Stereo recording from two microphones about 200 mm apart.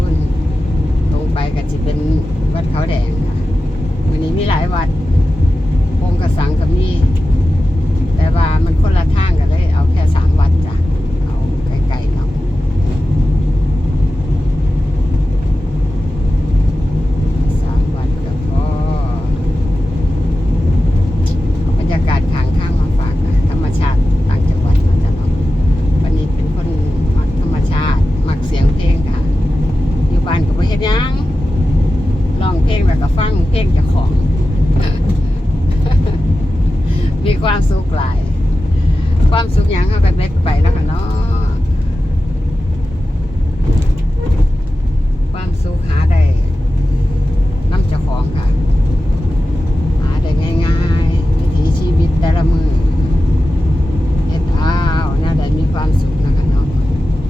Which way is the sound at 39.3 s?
25° left (ahead or behind).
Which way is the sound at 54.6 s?
20° left (ahead or behind).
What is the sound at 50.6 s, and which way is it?
Vehicle, 20° left (ahead or behind).